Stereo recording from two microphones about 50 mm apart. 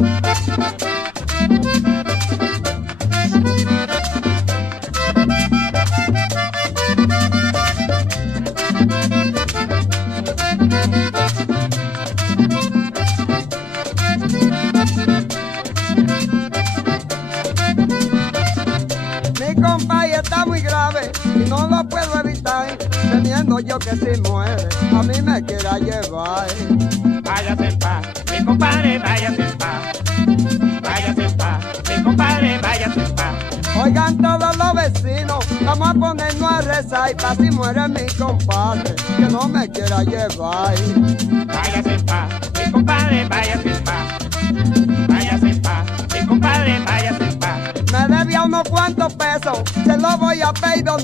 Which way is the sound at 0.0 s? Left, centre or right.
Right.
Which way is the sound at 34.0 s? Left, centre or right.
Right.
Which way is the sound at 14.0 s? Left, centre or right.
Right.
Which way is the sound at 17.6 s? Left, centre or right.
Right.